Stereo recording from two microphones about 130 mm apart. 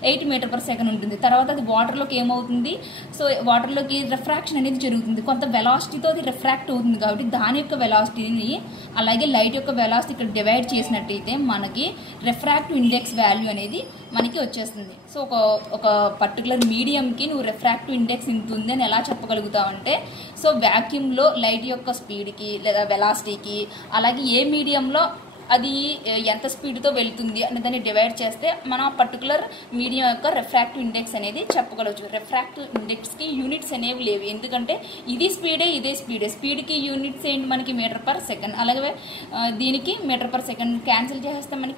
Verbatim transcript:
Eight metre per second ఉంటుంది. తర్వాత అది వాటర్లోకి ఏమవుతుంది, సో వాటర్లోకి రిఫ్రాక్షన్ అనేది జరుగుతుంది. కొంత వెలాసిటీతో అది రిఫ్రాక్ట్ అవుతుంది కాబట్టి దాని యొక్క వెలాసిటీని అలాగే లైట్ యొక్క వెలాసిటీ ఇక్కడ డివైడ్ చేసినట్టయితే మనకి రిఫ్రాక్టివ్ ఇండెక్స్ వాల్యూ అనేది మనకి వచ్చేస్తుంది. సో ఒక ఒక పర్టికులర్ మీడియంకి నువ్వు రిఫ్రాక్టివ్ ఇండెక్స్ ఇంత ఉంది అని ఎలా చెప్పగలుగుతావంటే, సో వ్యాక్యూమ్లో లైట్ యొక్క స్పీడ్కి లేదా వెలాసిటీకి అలాగే ఏ మీడియంలో అది ఎంత స్పీడ్తో వెళ్తుంది అనే దాన్ని డివైడ్ చేస్తే మనం ఆ పర్టికులర్ మీడియం యొక్క రిఫ్రాక్టివ్ ఇండెక్స్ అనేది చెప్పగలవచ్చు. రిఫ్రాక్టివ్ ఇండెక్స్కి యూనిట్స్ అనేవి లేవు, ఎందుకంటే ఇది స్పీడే ఇదే స్పీడే. స్పీడ్కి యూనిట్స్ ఏంటి మనకి మీటర్ పర్ సెకండ్, అలాగే దీనికి మీటర్ పర్ సెకండ్ క్యాన్సిల్ చేస్తే మనకి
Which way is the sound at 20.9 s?
40° left (ahead or behind).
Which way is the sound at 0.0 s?
40° left (ahead or behind).